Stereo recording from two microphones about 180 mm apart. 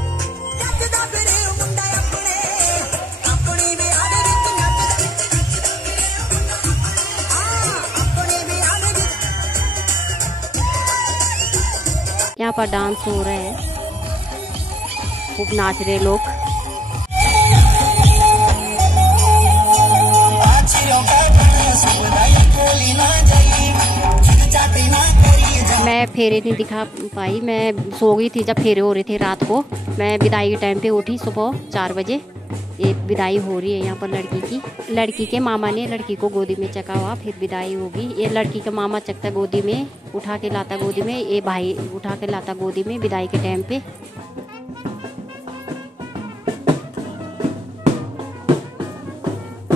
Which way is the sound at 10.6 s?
20° left (ahead or behind).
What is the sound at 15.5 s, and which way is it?
Speech, 5° right (ahead or behind).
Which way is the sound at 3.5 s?
5° left (ahead or behind).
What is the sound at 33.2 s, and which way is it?
Speech, centre (ahead or behind).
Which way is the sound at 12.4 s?
Centre (ahead or behind).